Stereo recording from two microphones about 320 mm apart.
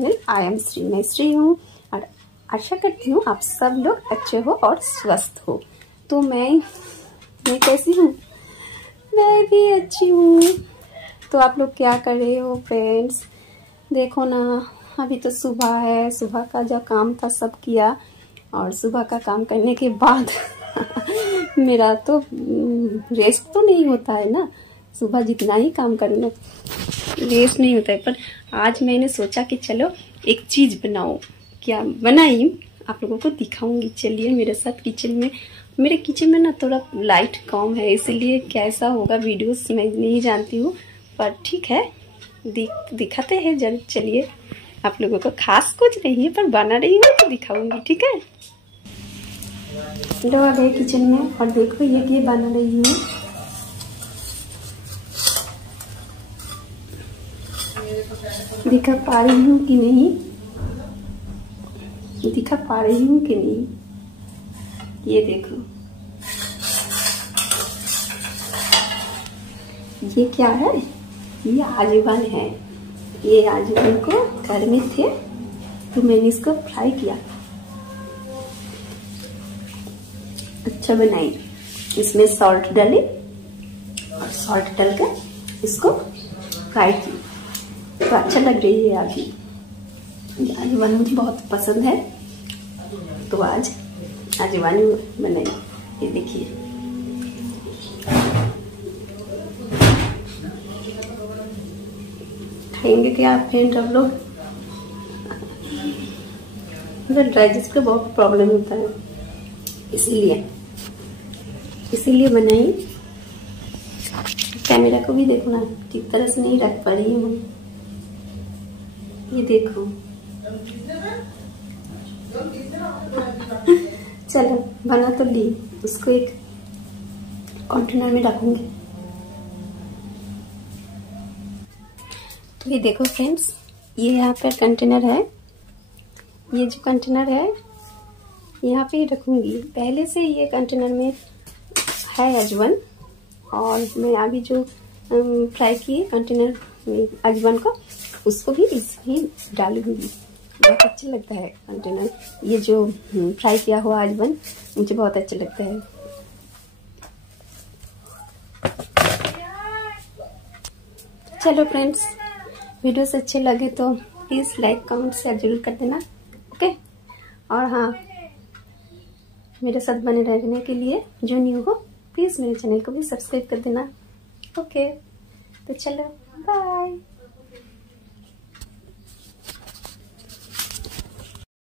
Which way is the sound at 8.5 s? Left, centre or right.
Centre.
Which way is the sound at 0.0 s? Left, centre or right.
Centre.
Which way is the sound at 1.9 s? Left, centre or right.
Centre.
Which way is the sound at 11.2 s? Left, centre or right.
Centre.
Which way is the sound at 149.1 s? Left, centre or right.
Left.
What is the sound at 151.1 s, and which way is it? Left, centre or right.
Speech, centre.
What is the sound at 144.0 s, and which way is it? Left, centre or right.
Speech, centre.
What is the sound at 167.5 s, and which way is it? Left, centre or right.
A woman's voice, centre.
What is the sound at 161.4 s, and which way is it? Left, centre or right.
A woman's voice, centre.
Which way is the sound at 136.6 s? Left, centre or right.
Centre.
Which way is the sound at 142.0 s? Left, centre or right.
Centre.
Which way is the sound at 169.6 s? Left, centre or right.
Centre.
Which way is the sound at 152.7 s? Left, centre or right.
Centre.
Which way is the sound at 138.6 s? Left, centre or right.
Centre.